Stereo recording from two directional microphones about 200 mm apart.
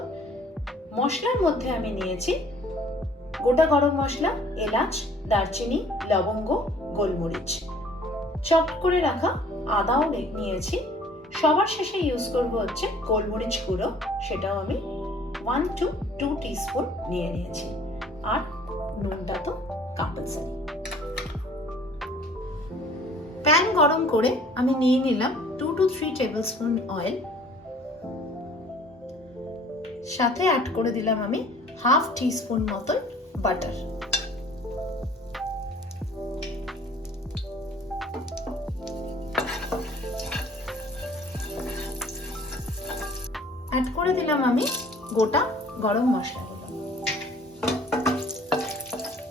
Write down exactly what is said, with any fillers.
মশলার মধ্যে আমি নিয়েছি গোটা গরম মশলা, এলাচ, দারচিনি, লবঙ্গ, গোলমরিচ, চপ করে রাখা আদাও নিয়েছি। সবার শেষে ইউজ করব হচ্ছে গোলমরিচ গুঁড়ো, সেটাও আমি ওয়ান টু টু টিস্পুন নিয়ে নিয়েছি। আর নুনটা তো কম্পালসারি। প্যান গরম করে আমি নিয়ে নিলাম two two three table spoon oil, সাথে অ্যাড করে দিলাম আমি হাফ টিস্পুন মতো বাটার। অ্যাড করে দিলাম আমি গোটা গরম মশলাগুলো।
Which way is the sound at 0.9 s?
30° left (ahead or behind).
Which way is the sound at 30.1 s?
15° left (ahead or behind).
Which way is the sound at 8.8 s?
30° left (ahead or behind).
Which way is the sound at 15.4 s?
30° left (ahead or behind).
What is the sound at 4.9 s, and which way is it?
Speech, 30° left (ahead or behind).